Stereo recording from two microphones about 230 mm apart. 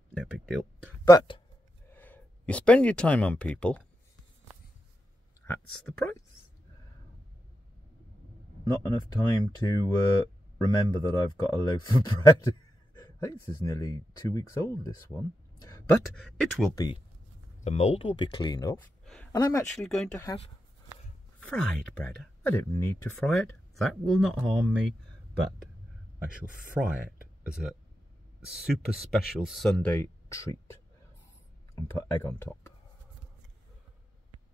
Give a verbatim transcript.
no big deal. But you spend your time on people, that's the price. Not enough time to uh, remember that I've got a loaf of bread. I think this is nearly two weeks old, this one. But it will be, the mould will be cleaned off, and I'm actually going to have fried bread. I don't need to fry it, that will not harm me, but I shall fry it as a super special Sunday treat and put egg on top.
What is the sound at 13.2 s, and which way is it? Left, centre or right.
Speech, centre.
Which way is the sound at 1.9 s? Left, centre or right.
Centre.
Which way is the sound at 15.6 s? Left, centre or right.
Centre.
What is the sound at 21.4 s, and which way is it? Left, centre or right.
Speech, centre.